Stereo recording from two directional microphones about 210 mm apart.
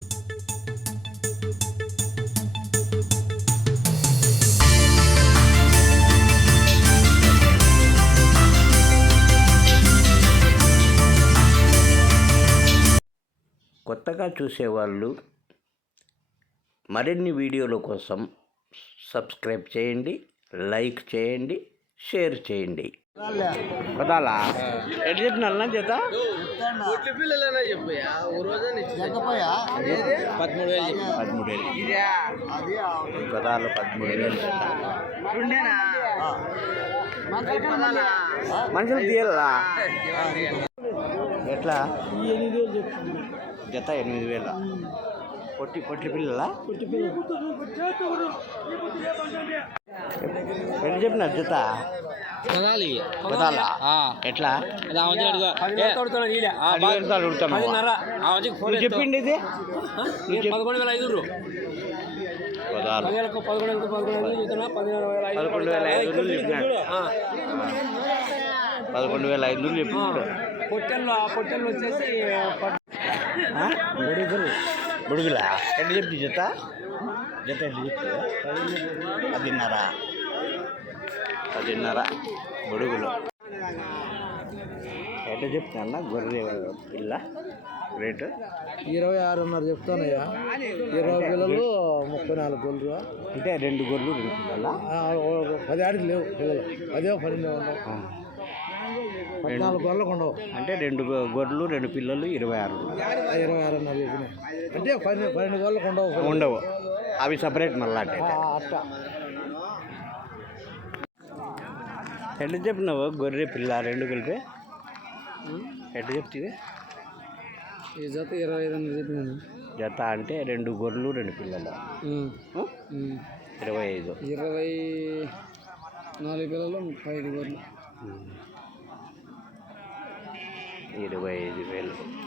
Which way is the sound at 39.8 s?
25° left (ahead or behind).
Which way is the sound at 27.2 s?
70° right (ahead or behind).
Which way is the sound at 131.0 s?
5° left (ahead or behind).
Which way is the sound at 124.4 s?
40° right (ahead or behind).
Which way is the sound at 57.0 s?
15° right (ahead or behind).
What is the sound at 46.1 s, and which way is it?
Speech, centre (ahead or behind).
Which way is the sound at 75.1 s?
30° right (ahead or behind).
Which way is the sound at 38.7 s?
15° right (ahead or behind).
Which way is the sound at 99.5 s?
50° left (ahead or behind).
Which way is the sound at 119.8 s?
5° right (ahead or behind).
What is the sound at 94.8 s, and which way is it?
A man's voice, 45° left (ahead or behind).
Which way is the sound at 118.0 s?
45° right (ahead or behind).